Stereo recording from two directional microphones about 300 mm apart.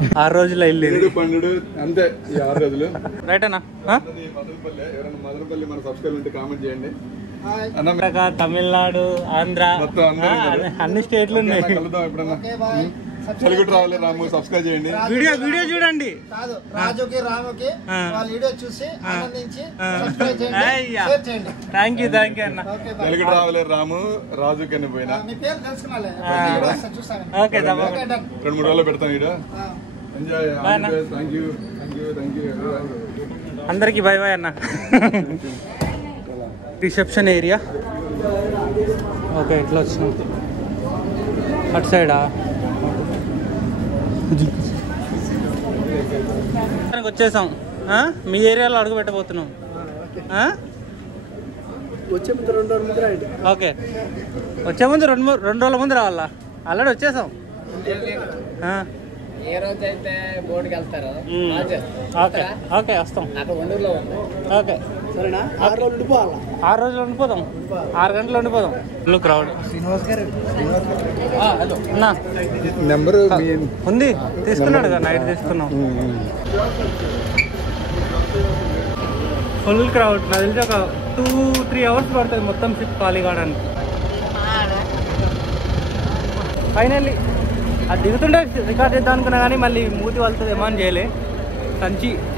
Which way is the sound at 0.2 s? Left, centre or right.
Centre.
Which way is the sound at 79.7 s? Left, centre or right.
Centre.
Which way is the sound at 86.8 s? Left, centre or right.
Centre.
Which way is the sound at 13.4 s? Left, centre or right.
Right.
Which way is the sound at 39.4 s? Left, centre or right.
Right.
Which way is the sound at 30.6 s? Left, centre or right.
Centre.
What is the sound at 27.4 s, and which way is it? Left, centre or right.
Speech, centre.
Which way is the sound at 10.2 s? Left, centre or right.
Centre.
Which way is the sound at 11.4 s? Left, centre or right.
Centre.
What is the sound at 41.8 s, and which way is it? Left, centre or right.
Speech, centre.